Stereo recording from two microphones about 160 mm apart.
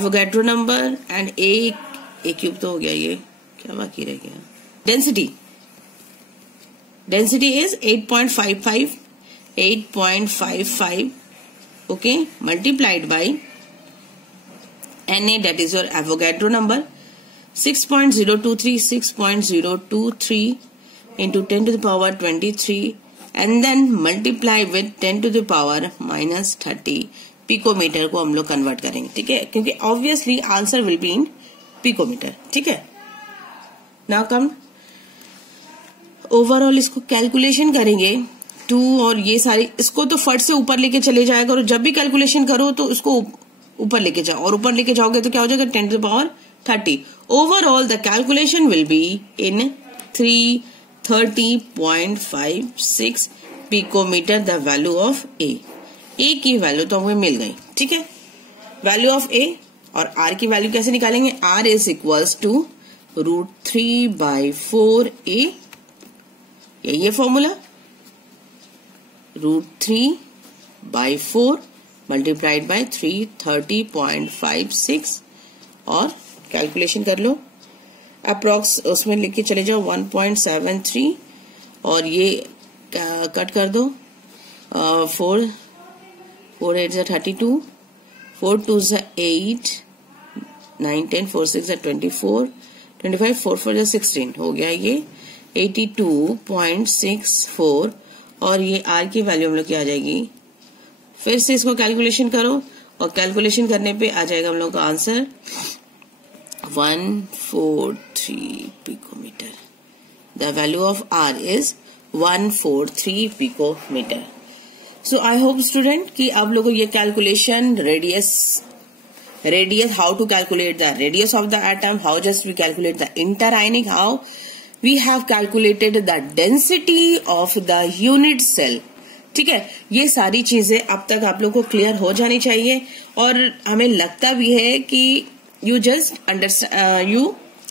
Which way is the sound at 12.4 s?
55° right (ahead or behind).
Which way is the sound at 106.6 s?
55° right (ahead or behind).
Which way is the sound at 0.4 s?
60° right (ahead or behind).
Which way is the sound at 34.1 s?
70° right (ahead or behind).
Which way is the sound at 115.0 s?
60° right (ahead or behind).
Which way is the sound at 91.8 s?
60° right (ahead or behind).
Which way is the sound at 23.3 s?
60° right (ahead or behind).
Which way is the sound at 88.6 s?
60° right (ahead or behind).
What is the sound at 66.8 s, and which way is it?
A woman's voice, 60° right (ahead or behind).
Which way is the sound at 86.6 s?
60° right (ahead or behind).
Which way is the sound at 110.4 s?
55° right (ahead or behind).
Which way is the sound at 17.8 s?
55° right (ahead or behind).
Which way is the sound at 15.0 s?
55° right (ahead or behind).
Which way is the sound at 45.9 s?
60° right (ahead or behind).